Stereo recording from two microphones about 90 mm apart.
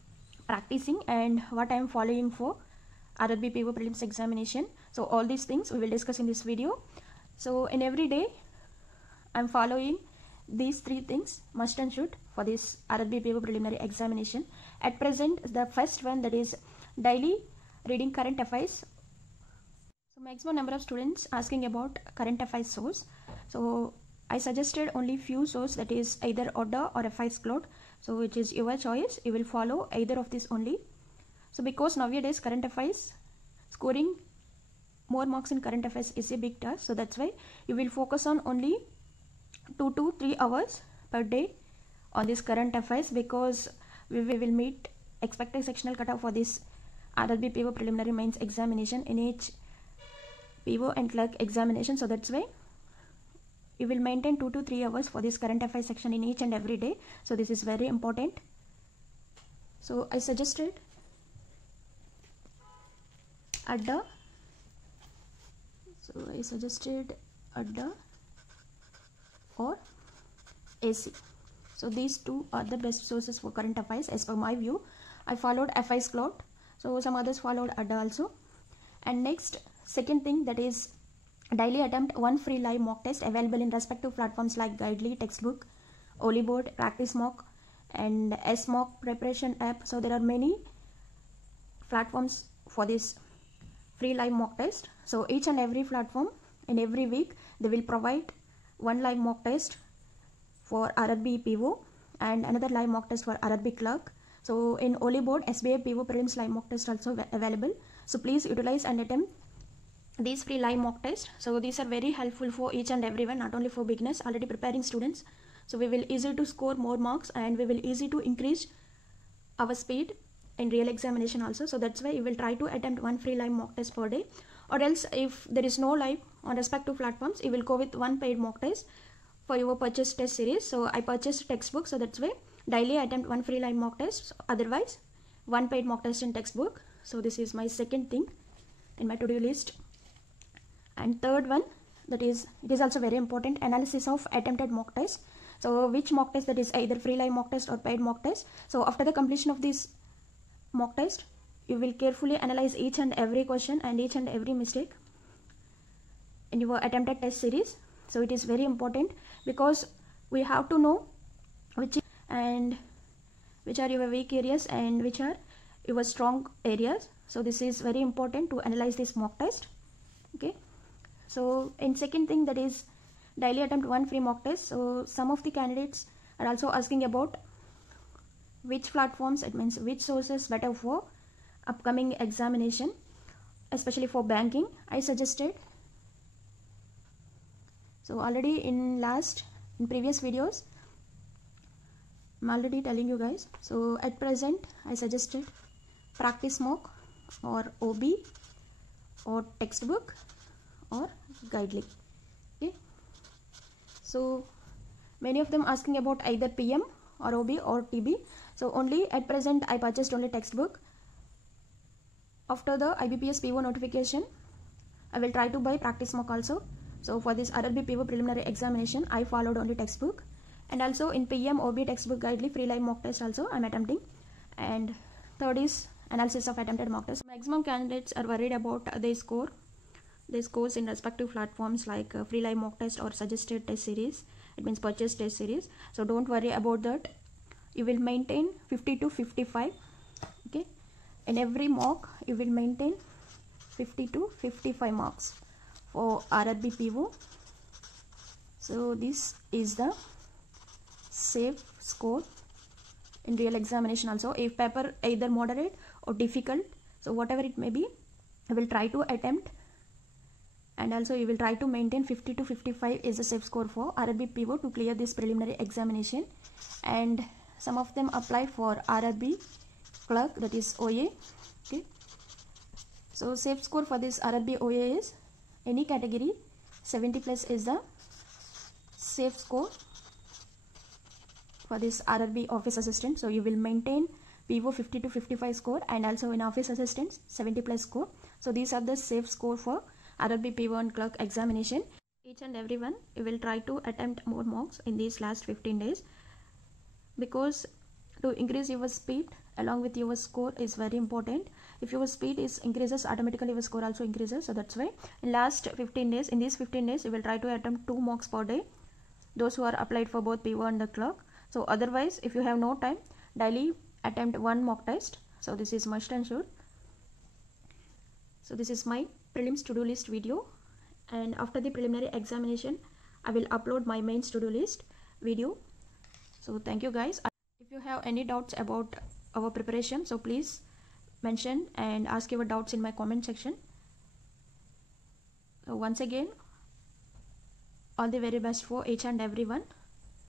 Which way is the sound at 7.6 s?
20° left (ahead or behind).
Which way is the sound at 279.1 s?
35° right (ahead or behind).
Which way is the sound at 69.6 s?
40° left (ahead or behind).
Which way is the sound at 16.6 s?
20° left (ahead or behind).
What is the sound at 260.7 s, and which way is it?
A woman's voice, 25° right (ahead or behind).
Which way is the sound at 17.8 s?
20° left (ahead or behind).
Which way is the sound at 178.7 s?
25° left (ahead or behind).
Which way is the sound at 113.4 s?
5° left (ahead or behind).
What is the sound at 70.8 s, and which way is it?
Speech, 35° left (ahead or behind).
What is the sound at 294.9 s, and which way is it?
A woman's voice, 10° right (ahead or behind).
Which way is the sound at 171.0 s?
25° left (ahead or behind).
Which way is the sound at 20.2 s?
15° left (ahead or behind).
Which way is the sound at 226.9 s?
30° left (ahead or behind).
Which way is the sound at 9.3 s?
20° left (ahead or behind).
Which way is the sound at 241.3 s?
25° right (ahead or behind).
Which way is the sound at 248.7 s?
30° right (ahead or behind).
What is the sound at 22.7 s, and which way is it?
Speech, 20° left (ahead or behind).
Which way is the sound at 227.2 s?
15° right (ahead or behind).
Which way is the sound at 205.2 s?
30° left (ahead or behind).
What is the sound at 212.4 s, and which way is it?
A woman's voice, 35° left (ahead or behind).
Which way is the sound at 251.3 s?
35° right (ahead or behind).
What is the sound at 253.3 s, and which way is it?
A woman's voice, 30° right (ahead or behind).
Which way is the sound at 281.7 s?
30° right (ahead or behind).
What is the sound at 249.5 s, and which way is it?
A woman's voice, 35° right (ahead or behind).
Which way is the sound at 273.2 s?
35° right (ahead or behind).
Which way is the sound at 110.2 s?
5° left (ahead or behind).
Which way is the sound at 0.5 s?
10° left (ahead or behind).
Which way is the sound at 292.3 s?
10° right (ahead or behind).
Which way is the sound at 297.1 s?
5° right (ahead or behind).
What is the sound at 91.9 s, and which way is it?
A woman's voice, 20° left (ahead or behind).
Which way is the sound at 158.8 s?
20° left (ahead or behind).